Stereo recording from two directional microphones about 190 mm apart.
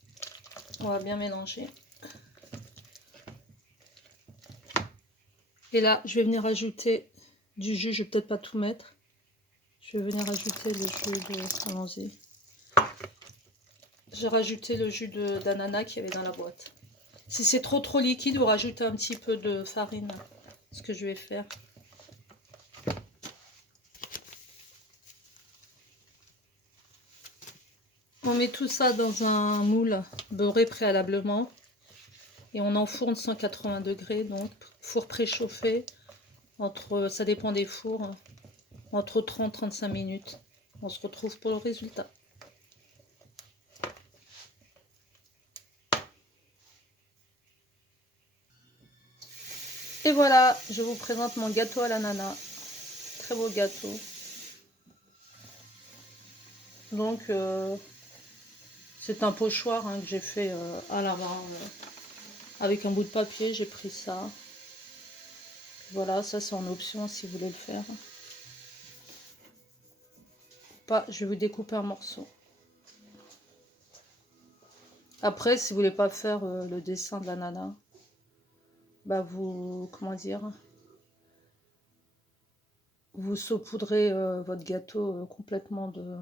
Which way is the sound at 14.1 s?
65° left (ahead or behind).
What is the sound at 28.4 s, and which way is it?
Speech, 60° left (ahead or behind).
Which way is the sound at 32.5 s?
60° left (ahead or behind).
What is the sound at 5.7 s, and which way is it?
Speech, 55° left (ahead or behind).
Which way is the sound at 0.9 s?
60° left (ahead or behind).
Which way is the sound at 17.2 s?
60° left (ahead or behind).